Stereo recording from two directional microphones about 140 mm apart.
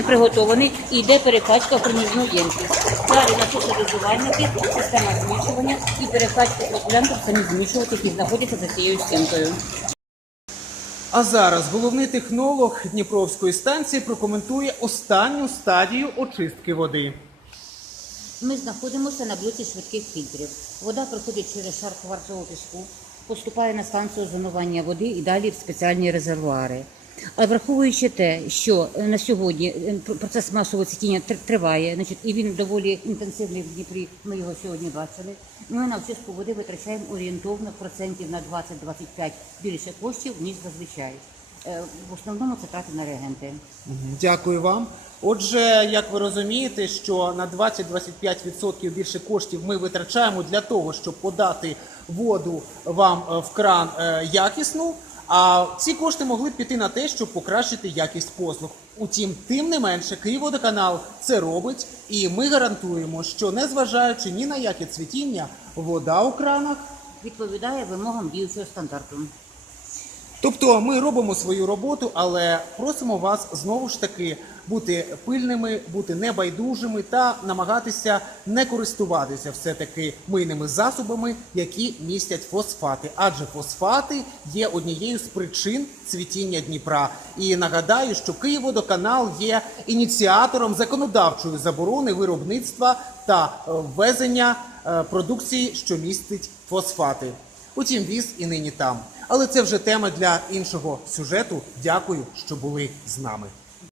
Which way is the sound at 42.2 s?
25° right (ahead or behind).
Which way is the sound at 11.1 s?
20° right (ahead or behind).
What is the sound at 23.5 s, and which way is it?
Speech, 65° right (ahead or behind).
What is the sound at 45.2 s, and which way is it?
A man's voice, 45° right (ahead or behind).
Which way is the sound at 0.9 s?
35° left (ahead or behind).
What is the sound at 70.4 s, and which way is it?
Speech, 65° right (ahead or behind).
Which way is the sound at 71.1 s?
35° right (ahead or behind).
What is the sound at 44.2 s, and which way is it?
Speech, 65° right (ahead or behind).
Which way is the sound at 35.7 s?
30° right (ahead or behind).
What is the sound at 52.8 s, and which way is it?
A man's voice, 30° right (ahead or behind).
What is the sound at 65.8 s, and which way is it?
Speech, 35° right (ahead or behind).